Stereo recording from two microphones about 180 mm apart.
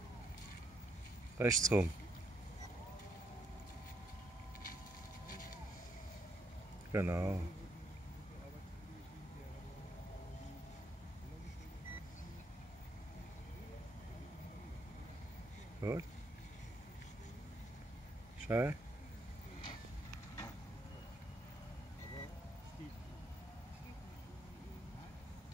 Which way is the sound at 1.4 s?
15° right (ahead or behind).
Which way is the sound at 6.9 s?
15° right (ahead or behind).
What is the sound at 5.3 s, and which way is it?
Vehicle, 50° left (ahead or behind).